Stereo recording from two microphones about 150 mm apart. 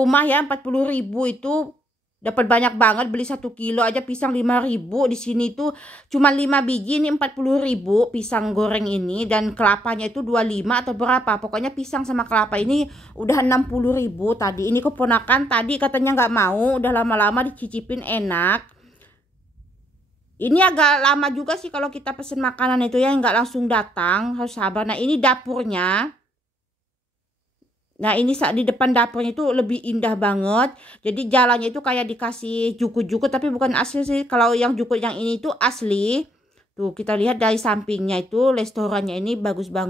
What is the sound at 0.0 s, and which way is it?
A woman's voice, 10° left (ahead or behind).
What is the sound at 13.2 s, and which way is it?
A woman's voice, 20° left (ahead or behind).